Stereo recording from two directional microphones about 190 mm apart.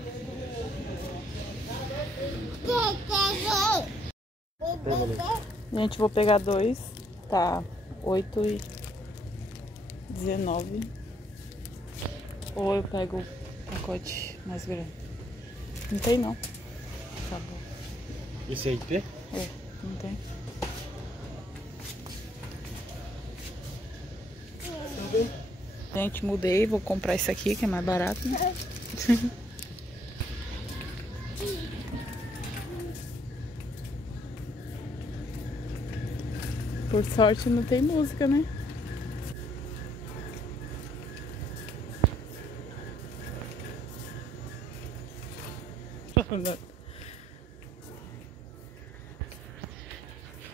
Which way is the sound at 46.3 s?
35° left (ahead or behind).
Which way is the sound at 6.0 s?
30° left (ahead or behind).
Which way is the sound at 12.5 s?
20° left (ahead or behind).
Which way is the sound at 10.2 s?
45° left (ahead or behind).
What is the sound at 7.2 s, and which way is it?
Speech, 20° left (ahead or behind).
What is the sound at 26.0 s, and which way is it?
Speech, 10° left (ahead or behind).